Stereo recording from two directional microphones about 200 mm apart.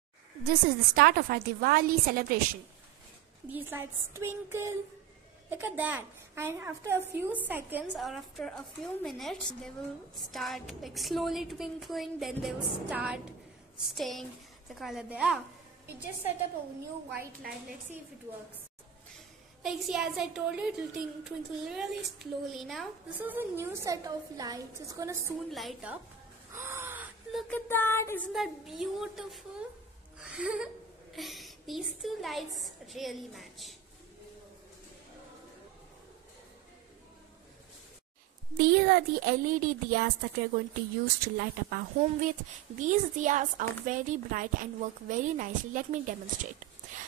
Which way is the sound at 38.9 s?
50° right (ahead or behind).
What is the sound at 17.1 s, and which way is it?
A woman's voice, 50° right (ahead or behind).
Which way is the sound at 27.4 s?
10° left (ahead or behind).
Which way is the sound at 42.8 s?
40° right (ahead or behind).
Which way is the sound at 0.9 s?
50° right (ahead or behind).